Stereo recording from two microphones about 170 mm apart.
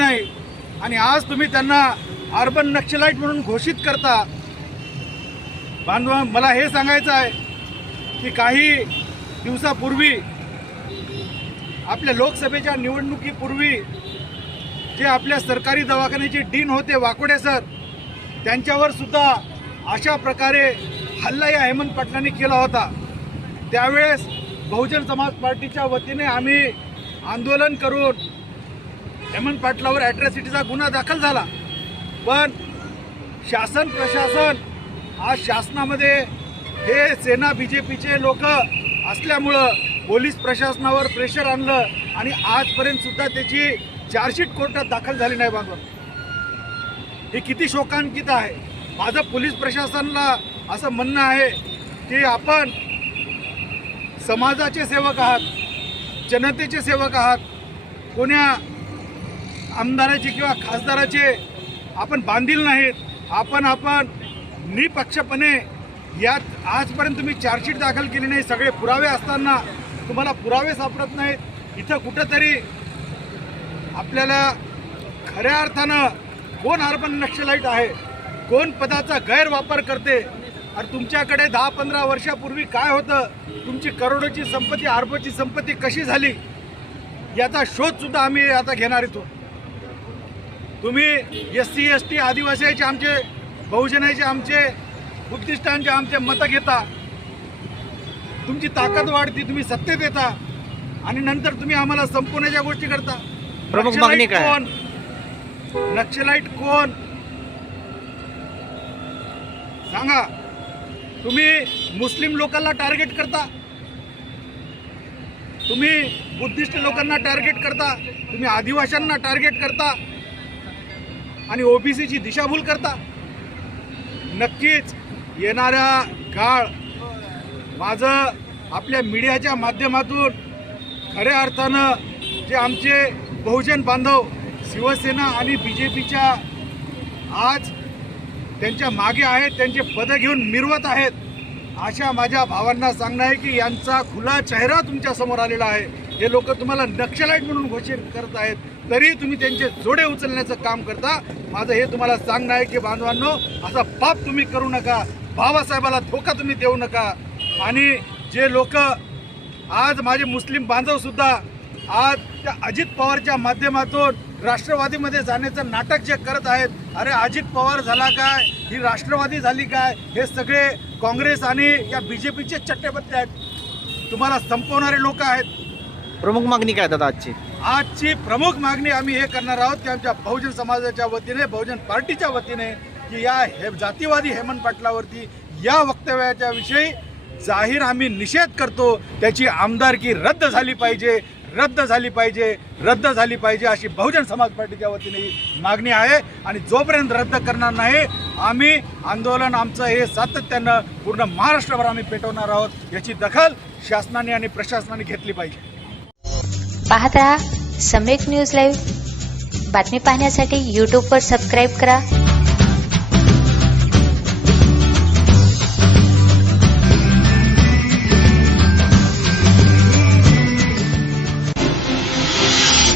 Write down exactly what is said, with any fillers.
नाही आणि आज तुम्ही त्यांना अर्बन नक्षलाईट म्हणून घोषित करता। बांधव, मला हे सांगायचं आहे की काही दिवसापूर्वी आपल्या लोकसभेच्या निवडणुकीपूर्वी जे आपल्या सरकारी दवाखान्याचे डीन होते वाकोडे सर, त्यांच्यावर सुद्धा अशा प्रकारे हल्ला या हेमंत पाटलांनी केला होता। त्यावेळेस बहुजन समाज पार्टीच्या वतीने आम्ही आंदोलन करून हेमंत पाटलावर ॲट्रॉसिटीचा गुन्हा दाखल झाला, पण शासन प्रशासन आज शासनामध्ये हे सेना बी जे पीचे लोक असल्यामुळं पोलीस प्रशासनावर प्रेशर आणलं आणि आजपर्यंतसुद्धा त्याची चार्जशीट कोर्टात दाखल झाली नाही। बांधव, हे किती शोकांकित आहे। माझं पोलीस प्रशासनाला असं म्हणणं आहे की आपण समाजाचे सेवक आहात, जनतेचे सेवक आहात, कोण्या आमदाराचे किंवा खासदाराचे आपण बांधील नाहीत। आपण आपण निपक्षपणे यात आजपर्यंत तुम्ही चार्जशीट दाखल केली नाही, सगळे पुरावे असताना तुम्हाला पुरावे सापडत नाहीत। इथं कुठंतरी आपल्याला खऱ्या अर्थानं कोण अर्बन नक्षलाईट आहे, कोण पदाचा गैरवापर करते। आणि तुमच्याकडे दहा पंधरा वर्षापूर्वी काय होतं, तुमची करोडोची संपत्ती अरबोची संपत्ती कशी झाली याचा शोधसुद्धा आम्ही आता घेणार येतो। तुम्ही एस सी एस टी आदिवासीचे आमचे बहुजनाचे आमचे बुद्धिस्टांचे आमचे मतं घेता, तुमची ताकद वाढती, तुम्ही सत्तेत येता आणि नंतर तुम्ही आम्हाला संपवण्याच्या गोष्टी करता। प्रमुख मागणी काय? कोण नक्षलाईट कोण सांगा? तुम्ही मुस्लिम लोकांना टार्गेट करता, तुम्ही बुद्धिस्ट लोकांना टार्गेट करता, तुम्ही आदिवासींना टार्गेट करता आणि ओबीसीची दिशाभूल करता। नक्कीच येणाऱ्या काळ माझं आपल्या मीडियाच्या माध्यमातून खऱ्या अर्थानं जे आमचे बहुजन बांधव शिवसेना आणि बी जे पीच्या आज त्यांच्या मागे आहेत, त्यांचे पदं घेऊन मिरवत आहेत, अशा माझ्या भावांना सांगणं आहे की यांचा खुला चेहरा तुमच्या समोर आलेला आहे। हे लोक तुम्हाला नक्षलाईट म्हणून घोषित करत आहेत, तरी तुम्ही त्यांचे जोडे उचलण्याचं काम करता। माझं हे तुम्हाला सांगणं आहे की बांधवांनो, असा पाप तुम्ही करू नका, बाबासाहेबाला धोका तुम्ही देऊ नका। आणि जे लोक आज माझे मुस्लिम बांधवसुद्धा आज त्या अजित पवारच्या माध्यमातून राष्ट्रवादीमध्ये जाण्याचं नाटक जे करत आहेत, अरे अजित पवार झाला काय, ही राष्ट्रवादी झाली काय, हे सगळे काँग्रेस आणि या बी जे पीचे चट्टेबट्टे आहेत, तुम्हाला संपवणारे लोक आहेत। प्रमुख मागणी काय दादा आजची? आजची प्रमुख मागणी आम्ही हे करणार आहोत की आमच्या बहुजन समाजाच्या वतीने, बहुजन पार्टीच्या वतीने, की या हे जातीवादी हेमंत पाटलावरती या वक्तव्याच्या विषयी जाहीर आम्ही निषेध करतो। त्याची आमदारकी रद्द झाली पाहिजे, रद्द झाली पाहिजे, रद्द झाली पाहिजे अशी बहुजन समाज पार्टीच्या वतीने मागणी आहे। आणि जोपर्यंत रद्द करणार नाही, आम्ही आंदोलन आमचं हे सातत्यानं पूर्ण महाराष्ट्रभर आम्ही पेटवणार आहोत। याची दखल शासनाने आणि प्रशासनाने घेतली पाहिजे। पाहत रहा सम्यक न्यूज लाईव्ह। बातमी पाहण्यासाठी यूट्यूबवर सबस्क्राईब करा।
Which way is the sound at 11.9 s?
15° left (ahead or behind).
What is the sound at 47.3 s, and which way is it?
Speech, 10° left (ahead or behind).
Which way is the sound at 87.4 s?
10° left (ahead or behind).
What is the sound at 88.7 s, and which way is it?
Speech, centre (ahead or behind).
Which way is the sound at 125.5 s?
10° left (ahead or behind).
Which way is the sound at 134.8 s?
5° left (ahead or behind).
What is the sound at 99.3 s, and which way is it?
A man's voice, 10° left (ahead or behind).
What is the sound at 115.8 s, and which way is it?
Speech, centre (ahead or behind).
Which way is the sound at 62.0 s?
5° left (ahead or behind).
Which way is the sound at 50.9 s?
10° left (ahead or behind).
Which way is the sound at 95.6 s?
15° left (ahead or behind).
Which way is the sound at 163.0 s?
15° left (ahead or behind).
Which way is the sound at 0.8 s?
5° left (ahead or behind).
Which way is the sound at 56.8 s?
Centre (ahead or behind).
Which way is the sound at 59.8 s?
10° left (ahead or behind).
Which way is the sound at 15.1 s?
10° left (ahead or behind).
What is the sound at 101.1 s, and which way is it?
A man's voice, 10° left (ahead or behind).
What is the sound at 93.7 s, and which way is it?
A man's voice, 15° left (ahead or behind).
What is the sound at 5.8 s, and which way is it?
Speech, 10° left (ahead or behind).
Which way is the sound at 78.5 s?
10° left (ahead or behind).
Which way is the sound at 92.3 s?
Centre (ahead or behind).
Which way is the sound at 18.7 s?
20° left (ahead or behind).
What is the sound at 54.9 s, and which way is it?
Speech, 10° left (ahead or behind).